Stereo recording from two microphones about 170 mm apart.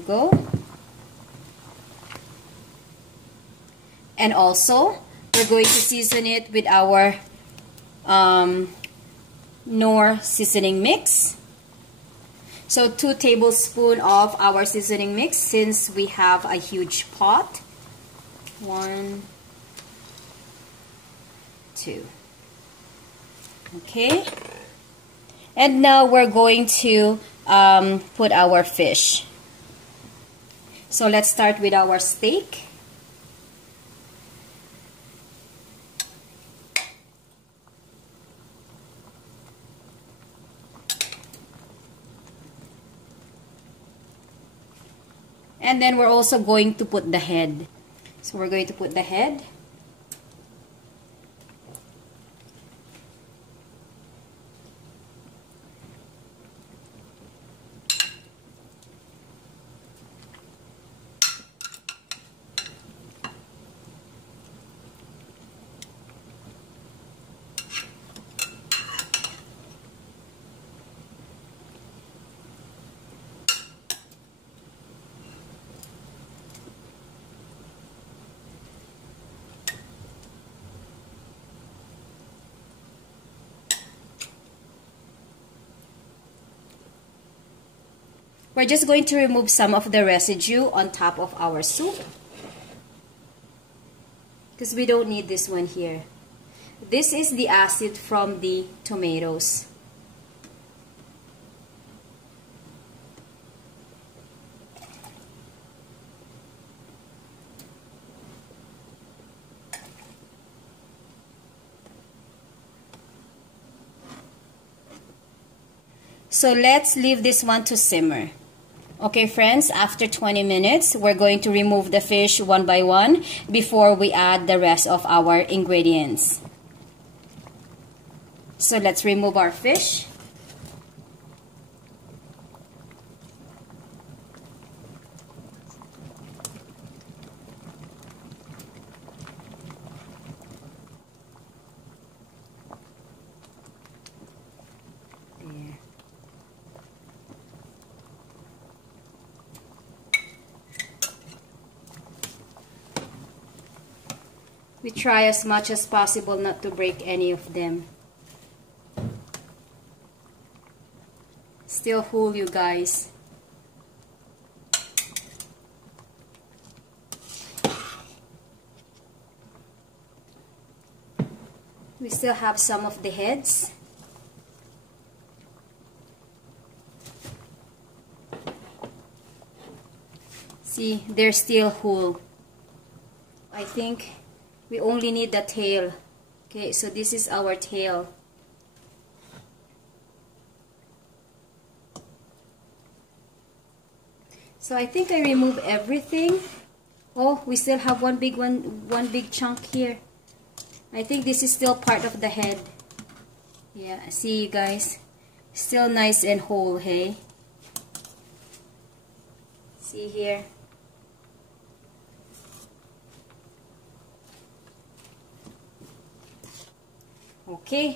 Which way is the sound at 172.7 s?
50° left (ahead or behind).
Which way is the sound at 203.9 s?
60° left (ahead or behind).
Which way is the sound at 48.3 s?
60° left (ahead or behind).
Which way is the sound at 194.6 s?
55° left (ahead or behind).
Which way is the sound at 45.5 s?
40° left (ahead or behind).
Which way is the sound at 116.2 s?
45° left (ahead or behind).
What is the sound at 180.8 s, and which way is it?
A woman's voice, 60° left (ahead or behind).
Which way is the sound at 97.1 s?
60° left (ahead or behind).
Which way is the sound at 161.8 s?
60° left (ahead or behind).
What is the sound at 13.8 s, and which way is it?
A woman's voice, 65° left (ahead or behind).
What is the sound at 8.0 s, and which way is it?
A woman's voice, 40° left (ahead or behind).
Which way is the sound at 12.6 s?
40° left (ahead or behind).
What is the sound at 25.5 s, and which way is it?
Speech, 40° left (ahead or behind).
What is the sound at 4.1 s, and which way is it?
A woman's voice, 55° left (ahead or behind).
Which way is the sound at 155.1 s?
50° left (ahead or behind).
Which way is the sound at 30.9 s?
40° left (ahead or behind).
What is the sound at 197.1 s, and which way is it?
A woman's voice, 55° left (ahead or behind).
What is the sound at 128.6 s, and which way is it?
A woman's voice, 35° left (ahead or behind).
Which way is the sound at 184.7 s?
50° left (ahead or behind).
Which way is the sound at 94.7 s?
55° left (ahead or behind).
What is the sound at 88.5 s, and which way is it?
A woman's voice, 55° left (ahead or behind).